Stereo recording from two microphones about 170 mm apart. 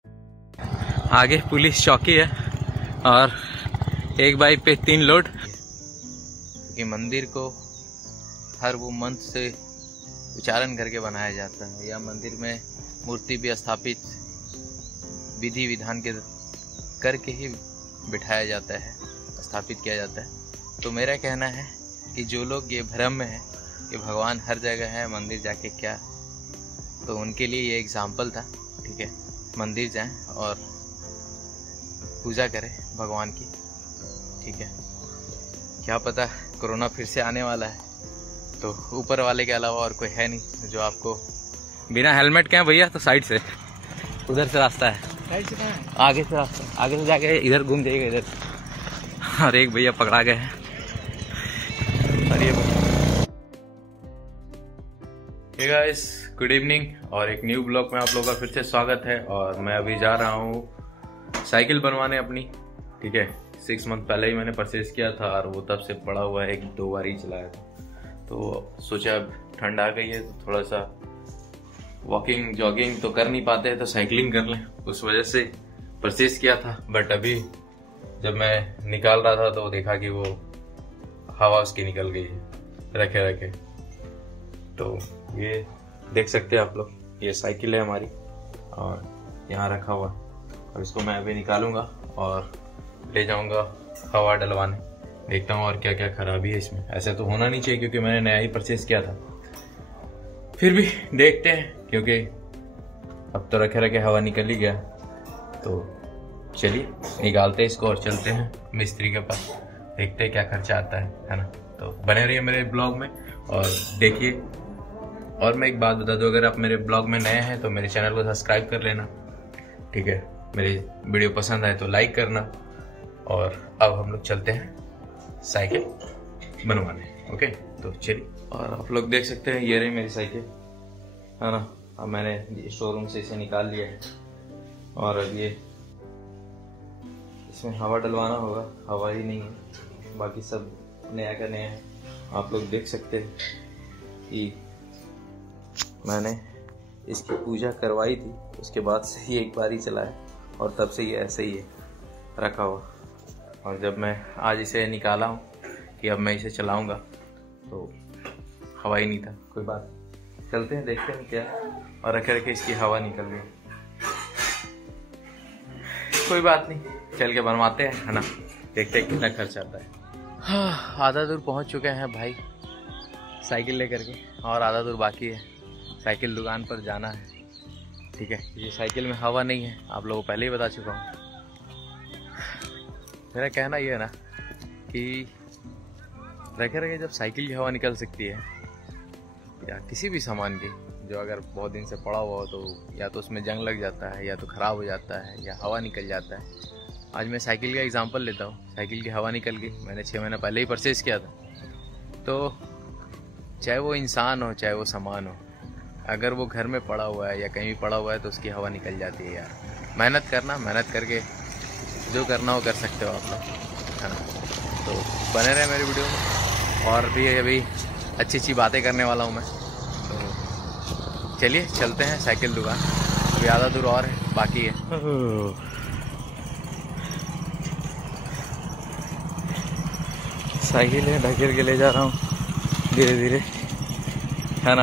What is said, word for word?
आगे पुलिस चौकी है और एक बाइक पे तीन लोड। क्योंकि मंदिर को हर वो मंत्र से उच्चारण करके बनाया जाता है। या मंदिर में मूर्ति भी स्थापित विधि विधान के करके ही बिठाया जाता है, स्थापित किया जाता है। तो मेरा कहना है कि जो लोग ये भ्रम में है कि भगवान हर जगह है, मंदिर जाके क्या, तो उनके लिए ये एग्जाम्पल था। ठीक है, मंदिर जाएं और पूजा करें भगवान की। ठीक है, क्या पता कोरोना फिर से आने वाला है, तो ऊपर वाले के अलावा और कोई है नहीं जो आपको बिना हेलमेट के हैं भैया। तो साइड से उधर से रास्ता है, साइड से कहाँ है? आगे से रास्ता, आगे से जाके इधर घूम जाइएगा इधर। और एक भैया पकड़ा गए हैं। और ये हे गाइस, गुड इवनिंग और एक न्यू ब्लॉग में आप लोगों का फिर से स्वागत है। और मैं अभी जा रहा हूँ साइकिल बनवाने अपनी। ठीक है, सिक्स मंथ पहले ही मैंने परचेज किया था और वो तब से पड़ा हुआ है, एक दो बार ही चलाया था। तो सोचा अब ठंड आ गई है तो थोड़ा सा वॉकिंग जॉगिंग तो कर नहीं पाते हैं, तो साइकिलिंग कर लें, उस वजह से परचेज किया था। बट अभी जब मैं निकाल रहा था तो देखा कि वो हवा उसकी निकल गई है रखे रखे। तो ये देख सकते हैं आप लोग, ये साइकिल है हमारी और यहाँ रखा हुआ, और इसको मैं अभी निकालूंगा और ले जाऊंगा हवा डलवाने। देखता हूँ और क्या क्या खराबी है इसमें। ऐसे तो होना नहीं चाहिए क्योंकि मैंने नया ही परचेज किया था, फिर भी देखते हैं क्योंकि अब तो रखे रखे हवा निकल ही गया। तो चलिए निकालते हैं इसको और चलते हैं मिस्त्री के पास, देखते हैं क्या खर्चा आता है है ना। तो बने रहिए मेरे ब्लॉग में और देखिए। और मैं एक बात बता दूं, अगर आप मेरे ब्लॉग में नए हैं तो मेरे चैनल को सब्सक्राइब कर लेना। ठीक है, मेरी वीडियो पसंद आए तो लाइक करना। और अब हम लोग चलते हैं साइकिल बनवाने। ओके, तो चलिए। और आप लोग देख सकते हैं ये रही मेरी साइकिल, है ना। अब मैंने शोरूम से इसे निकाल लिया है और अब ये इसमें हवा डलवाना होगा। हवा ही नहीं है, बाकी सब नया का नया है। आप लोग देख सकते हैं कि मैंने इसकी पूजा करवाई थी, उसके बाद से ये एक बार ही चला है और तब से ये ऐसे ही है रखा हुआ। और जब मैं आज इसे निकाला हूँ कि अब मैं इसे चलाऊँगा तो हवा ही नहीं था। कोई बात, चलते हैं देखते हैं क्या। और रखे रखे इसकी हवा निकल गई, कोई बात नहीं, चल के बनवाते हैं, है ना। देखते हैं कितना खर्च आता है। हाँ, आधा दूर पहुंच चुके हैं भाई साइकिल लेकर के, और आधा दूर बाकी है। साइकिल दुकान पर जाना है। ठीक है, ये साइकिल में हवा नहीं है, आप लोगों को पहले ही बता चुका हूँ। मेरा कहना ये है ना कि रखे रखे जब साइकिल की हवा निकल सकती है या किसी भी सामान की जो अगर बहुत दिन से पड़ा हुआ हो, तो या तो उसमें जंग लग जाता है या तो ख़राब हो जाता है या हवा निकल जाता है। आज मैं साइकिल का एग्जांपल लेता हूँ। साइकिल की हवा निकल गई, मैंने छः महीना पहले ही परचेज़ किया था। तो चाहे वो इंसान हो चाहे वो सामान हो, अगर वो घर में पड़ा हुआ है या कहीं भी पड़ा हुआ है तो उसकी हवा निकल जाती है यार। मेहनत करना, मेहनत करके जो करना हो कर सकते हो आप लोग, है ना। तो बने रहे मेरी वीडियो में, और भी अभी अच्छी अच्छी बातें करने वाला हूँ मैं। तो चलिए चलते हैं साइकिल दुकान। अभी आधा दूर और है, बाकी है। साइकिल है ढकेल के ले जा रहा हूँ धीरे धीरे, है ना।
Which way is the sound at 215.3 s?
10° left (ahead or behind).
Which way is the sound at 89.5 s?
25° right (ahead or behind).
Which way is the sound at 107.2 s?
25° left (ahead or behind).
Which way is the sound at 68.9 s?
20° left (ahead or behind).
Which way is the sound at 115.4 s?
20° left (ahead or behind).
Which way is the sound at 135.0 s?
15° right (ahead or behind).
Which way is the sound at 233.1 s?
20° left (ahead or behind).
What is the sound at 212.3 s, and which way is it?
Speech, 15° left (ahead or behind).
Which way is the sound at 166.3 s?
15° left (ahead or behind).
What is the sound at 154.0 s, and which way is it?
Speech, 10° left (ahead or behind).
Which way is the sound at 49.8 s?
15° left (ahead or behind).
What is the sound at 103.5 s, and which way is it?
Speech, 20° left (ahead or behind).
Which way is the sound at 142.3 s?
30° right (ahead or behind).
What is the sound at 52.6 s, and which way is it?
Vehicle, centre (ahead or behind).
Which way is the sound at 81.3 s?
20° left (ahead or behind).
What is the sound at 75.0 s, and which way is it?
Speech, 15° left (ahead or behind).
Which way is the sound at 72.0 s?
20° left (ahead or behind).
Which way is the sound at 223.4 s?
10° left (ahead or behind).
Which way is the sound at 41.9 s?
25° left (ahead or behind).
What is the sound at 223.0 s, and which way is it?
Vehicle, 20° right (ahead or behind).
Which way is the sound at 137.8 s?
20° right (ahead or behind).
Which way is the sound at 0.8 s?
15° left (ahead or behind).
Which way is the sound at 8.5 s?
10° left (ahead or behind).